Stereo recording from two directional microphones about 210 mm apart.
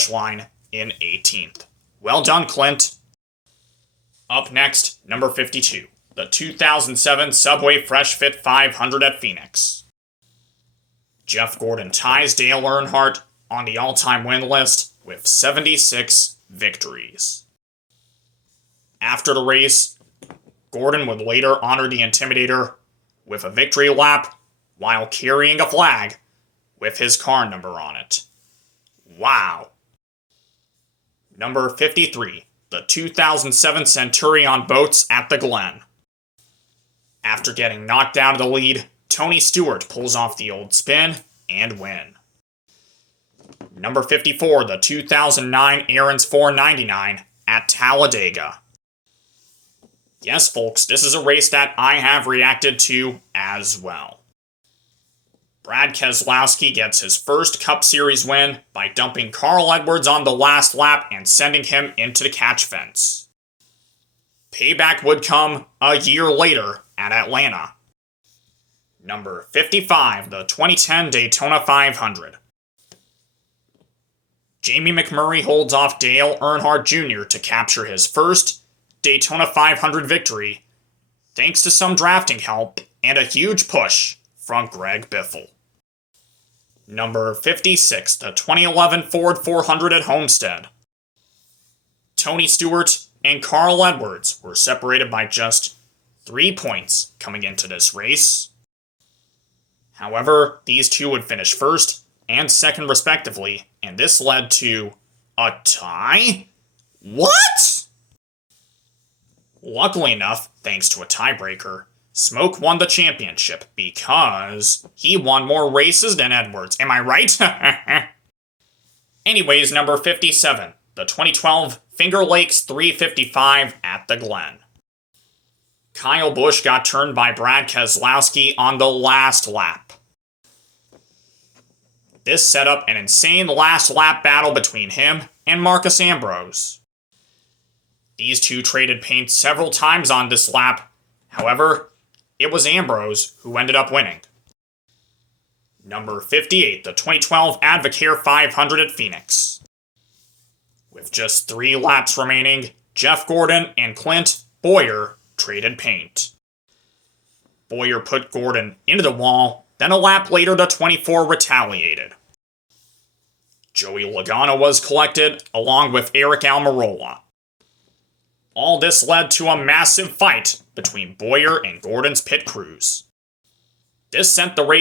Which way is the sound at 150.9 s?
10° right (ahead or behind).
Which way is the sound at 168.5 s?
10° right (ahead or behind).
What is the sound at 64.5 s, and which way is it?
Speech, 10° right (ahead or behind).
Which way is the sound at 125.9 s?
10° right (ahead or behind).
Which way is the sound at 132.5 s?
10° right (ahead or behind).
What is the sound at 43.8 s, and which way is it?
Speech, 15° right (ahead or behind).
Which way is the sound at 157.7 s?
10° right (ahead or behind).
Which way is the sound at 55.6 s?
10° right (ahead or behind).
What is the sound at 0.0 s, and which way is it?
Speech, 15° right (ahead or behind).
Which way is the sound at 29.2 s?
10° right (ahead or behind).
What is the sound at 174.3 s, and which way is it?
Speech, 10° right (ahead or behind).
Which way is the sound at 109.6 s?
10° right (ahead or behind).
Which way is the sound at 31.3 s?
15° right (ahead or behind).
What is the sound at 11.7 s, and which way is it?
Speech, 10° right (ahead or behind).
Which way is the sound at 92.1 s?
10° right (ahead or behind).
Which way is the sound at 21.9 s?
15° right (ahead or behind).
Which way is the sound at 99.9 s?
10° right (ahead or behind).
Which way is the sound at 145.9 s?
10° right (ahead or behind).